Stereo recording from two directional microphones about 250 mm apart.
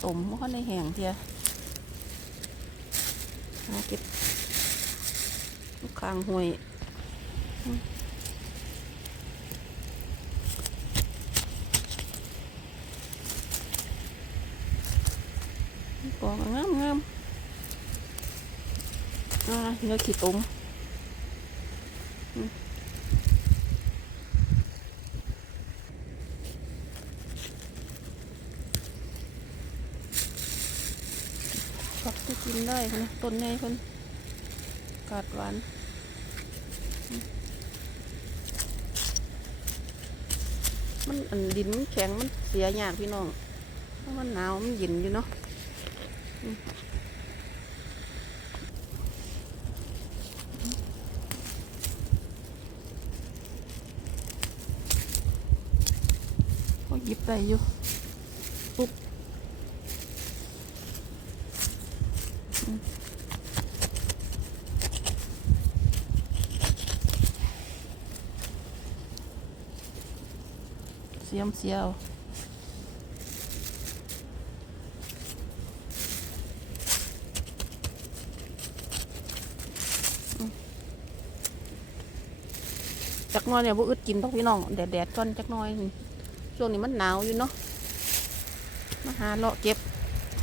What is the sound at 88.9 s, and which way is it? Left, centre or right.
Speech, centre.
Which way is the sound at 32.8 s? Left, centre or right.
Right.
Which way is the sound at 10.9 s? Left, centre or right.
Centre.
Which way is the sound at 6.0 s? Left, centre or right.
Centre.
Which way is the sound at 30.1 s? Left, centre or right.
Right.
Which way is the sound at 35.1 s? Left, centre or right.
Centre.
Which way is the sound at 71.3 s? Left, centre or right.
Centre.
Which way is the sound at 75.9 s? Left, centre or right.
Right.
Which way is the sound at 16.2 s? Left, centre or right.
Centre.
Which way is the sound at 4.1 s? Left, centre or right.
Right.